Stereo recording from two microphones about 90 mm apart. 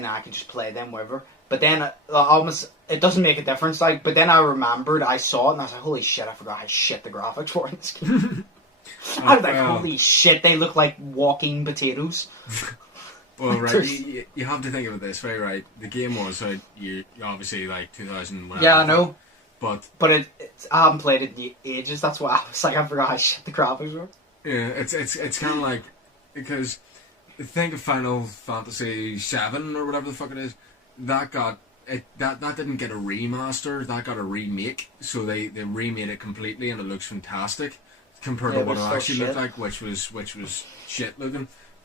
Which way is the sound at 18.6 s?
35° left (ahead or behind).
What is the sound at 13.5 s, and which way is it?
A man's voice, 30° left (ahead or behind).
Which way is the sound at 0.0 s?
30° left (ahead or behind).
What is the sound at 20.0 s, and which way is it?
Speech, 35° left (ahead or behind).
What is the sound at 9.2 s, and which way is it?
Speech, 30° left (ahead or behind).